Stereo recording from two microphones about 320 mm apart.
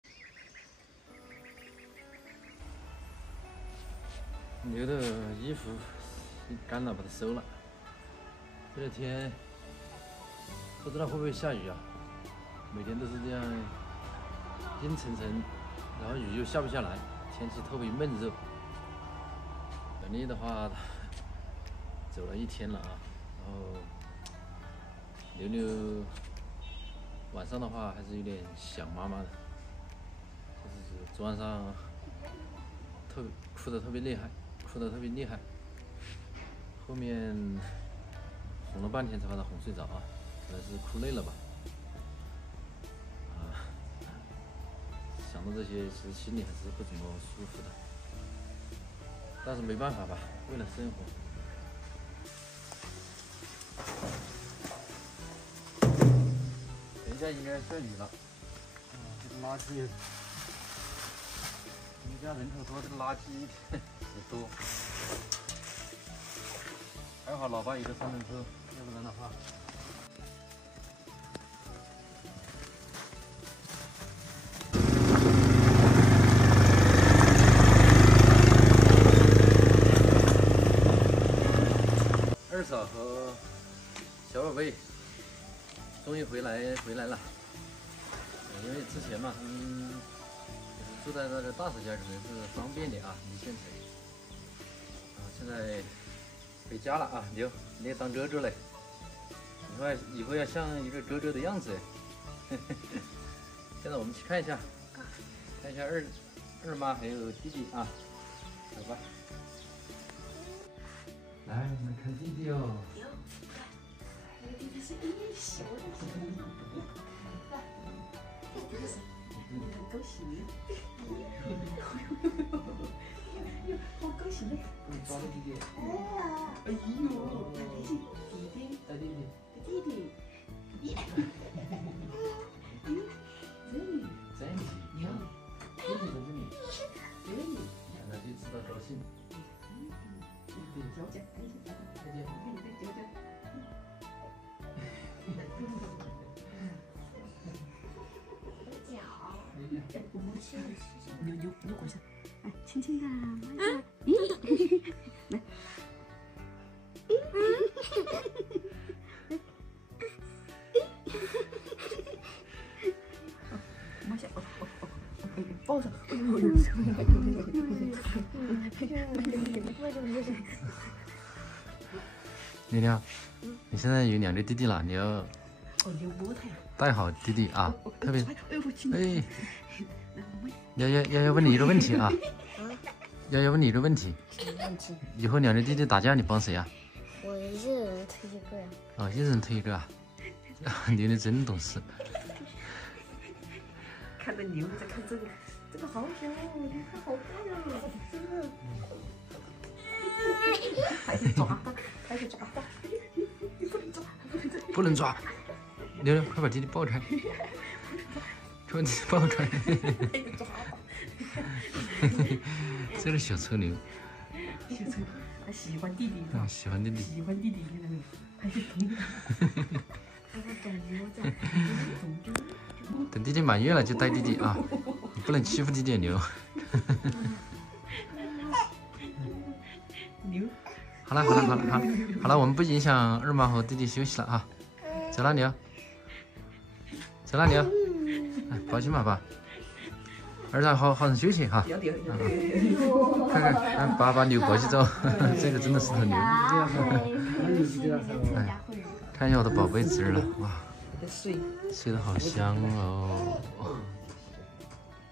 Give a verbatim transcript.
牛的衣服洗干了，把它收了。这两天不知道会不会下雨啊？每天都是这样阴沉沉，然后雨又下不下来，天气特别闷热。本地的话走了一天了啊，然后牛牛晚上的话还是有点想妈妈的，就是昨晚上特别哭得特别厉害。 哭得特别厉害，后面哄了半天才把他哄睡着啊，可能是哭累了吧。啊，想到这些，其实心里还是不怎么舒服的。但是没办法吧，为了生活。等一下应该下雨了。啊，这个垃圾，我们家人口多，这个垃圾也多。 还好老爸有个三轮车，要不然的话，二嫂和小宝贝终于回来回来了。因为之前嘛，他们就是住在那个大嫂家，可能是方便点啊，离县城。啊，现在。 回家了啊，牛，你也当哥哥嘞！以后以后要像一个哥哥的样子。现在我们去看一下，看一下二二妈还有弟弟啊，走吧。来，我们看弟弟哦。有，看，那个弟弟是一小的小弟弟，来，弟弟是，很高兴。好高兴的。你抓着弟弟。哎呦！弟弟，弟弟，大弟弟，弟弟，弟弟。这里，这里，你看，弟弟在这里，这里，看他就知道高兴。弟弟，脚脚，赶紧，赶紧，赶紧，脚脚。脚。我去，扭扭扭过去。 来，轻轻的，来，咦，来，摸下，哦哦哦，抱上，哎呦呦，妞妞，你现在有两个弟弟了，你要带好弟弟啊，特别，哎。 瑶瑶瑶瑶问你一个问题啊，瑶瑶问你一个问题，什么问题？以后两个弟弟打架，你帮谁啊？我一人推一个呀。哦，一人推一个啊！牛牛真懂事。看到牛在看这个，这个好小哦，你看好大呀，真的。还是抓它，还是抓它，你不能抓，不能抓。牛牛，快把弟弟抱开。 快点抱开！这个小臭牛，小臭牛，他喜欢弟弟，啊，喜欢弟弟，喜欢弟弟，那个还是懂。等弟弟满月了就带弟弟啊，你不能欺负弟弟牛。牛。好了好了好了好了好了，我们不影响二妈和弟弟休息了啊，走了牛，走了牛。 抱起妈爸，儿子好好生休息哈。看看，看把把牛抱起走，这个真的是头牛。哎，看一下我的宝贝侄儿了，哇，睡睡得好香哦。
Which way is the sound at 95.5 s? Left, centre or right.
Centre.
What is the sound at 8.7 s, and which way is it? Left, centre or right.
Speech, centre.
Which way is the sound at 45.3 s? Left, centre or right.
Centre.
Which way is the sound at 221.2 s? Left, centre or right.
Centre.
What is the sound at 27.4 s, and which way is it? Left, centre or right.
Speech, centre.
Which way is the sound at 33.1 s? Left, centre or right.
Centre.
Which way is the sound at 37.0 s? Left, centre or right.
Centre.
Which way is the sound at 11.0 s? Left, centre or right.
Centre.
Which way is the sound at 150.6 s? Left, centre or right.
Centre.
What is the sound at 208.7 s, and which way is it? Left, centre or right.
Speech, centre.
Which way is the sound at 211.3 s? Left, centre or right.
Centre.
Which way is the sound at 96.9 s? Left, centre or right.
Centre.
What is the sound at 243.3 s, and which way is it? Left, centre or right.
Speech, centre.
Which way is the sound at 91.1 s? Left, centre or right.
Centre.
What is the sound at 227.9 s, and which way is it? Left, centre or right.
Music, centre.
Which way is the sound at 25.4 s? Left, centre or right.
Centre.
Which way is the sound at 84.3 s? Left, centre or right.
Centre.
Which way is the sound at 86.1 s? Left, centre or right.
Centre.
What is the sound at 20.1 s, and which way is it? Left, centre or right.
Speech, centre.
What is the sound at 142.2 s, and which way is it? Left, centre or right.
Music, centre.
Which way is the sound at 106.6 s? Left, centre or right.
Centre.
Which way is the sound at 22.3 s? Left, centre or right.
Centre.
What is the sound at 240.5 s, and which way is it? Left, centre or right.
Speech, centre.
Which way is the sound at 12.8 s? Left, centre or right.
Centre.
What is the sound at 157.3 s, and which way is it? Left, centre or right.
Laughter, centre.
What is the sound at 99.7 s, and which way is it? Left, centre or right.
Speech, centre.